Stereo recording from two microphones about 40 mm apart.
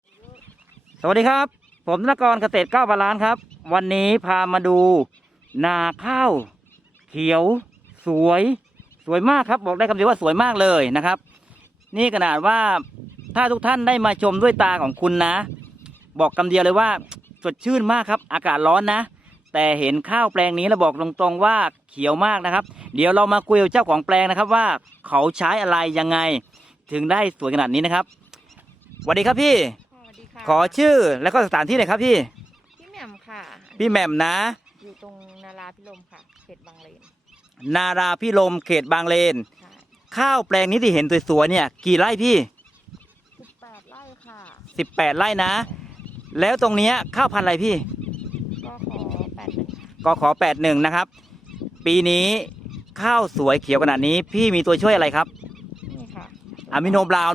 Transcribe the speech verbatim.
สวัสดีครับผมธนกรเกษตรก้าวบาลานซ์ครับวันนี้พามาดูนาข้าวเขียวสวยสวยมากครับบอกได้คำเดียวว่าสวยมากเลยนะครับนี่ขนาดว่าถ้าทุกท่านได้มาชมด้วยตาของคุณนะบอกคำเดียวเลยว่าสดชื่นมากครับอากาศร้อนนะแต่เห็นข้าวแปลงนี้เราบอกตรงๆว่าเขียวมากนะครับเดี๋ยวเรามาคุยกับเจ้าของแปลงนะครับว่าเขาใช้อะไรยังไงถึงได้สวยขนาดนี้นะครับสวัสดีครับพี่ขอชื่อแล้วก็สถานที่หน่อยครับพี่พี่แหม่มค่ะพี่แหม่มนะอยู่ตรงนาราพิรมค่ะเขตบางเลนนาราพิรมเขตบางเลนข้าวแปลงนี้ที่เห็นสวยๆเนี่ยกี่ไร่พี่สิบแปดไร่ค่ะสิบแปดไร่นะแล้วตรงนี้ข้าวพันธุ์อะไรพี่ก็ขอแปดหนึ่งก็ขอแปดหนึ่งนะครับปีนี้ข้าวสวยเขียวขนาดนี้พี่มีตัวช่วยอะไรครับนี่ค่ะอะมิโนบราวน์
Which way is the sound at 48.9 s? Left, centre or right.
Centre.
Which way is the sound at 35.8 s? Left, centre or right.
Right.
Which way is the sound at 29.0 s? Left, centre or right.
Centre.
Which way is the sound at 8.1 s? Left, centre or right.
Right.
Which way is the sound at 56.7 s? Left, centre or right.
Centre.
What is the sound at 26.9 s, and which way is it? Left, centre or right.
Speech, right.